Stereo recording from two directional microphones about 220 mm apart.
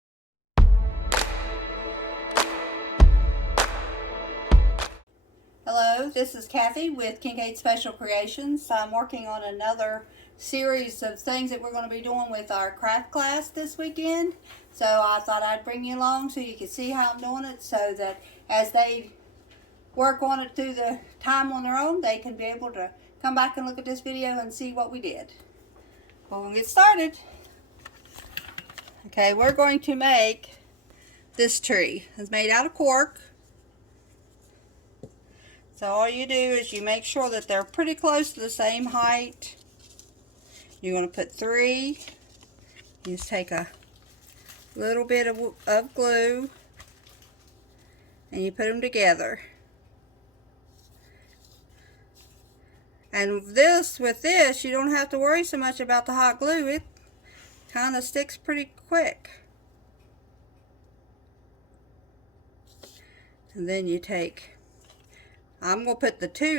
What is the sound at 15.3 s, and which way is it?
A woman's voice, 20° right (ahead or behind).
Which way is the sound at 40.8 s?
40° right (ahead or behind).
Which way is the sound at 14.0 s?
20° right (ahead or behind).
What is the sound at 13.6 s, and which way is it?
Speech, 40° right (ahead or behind).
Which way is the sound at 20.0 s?
20° right (ahead or behind).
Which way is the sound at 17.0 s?
35° right (ahead or behind).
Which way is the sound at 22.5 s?
35° right (ahead or behind).